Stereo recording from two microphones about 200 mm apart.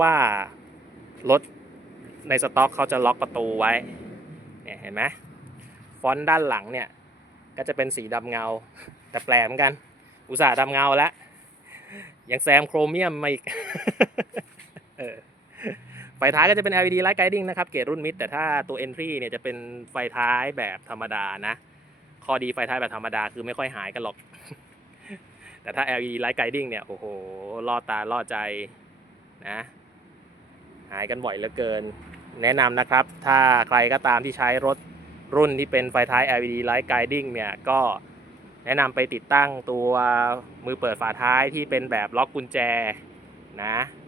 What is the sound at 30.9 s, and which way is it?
Speech, 20° right (ahead or behind).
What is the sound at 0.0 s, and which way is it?
Speech, 15° right (ahead or behind).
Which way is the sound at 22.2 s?
5° right (ahead or behind).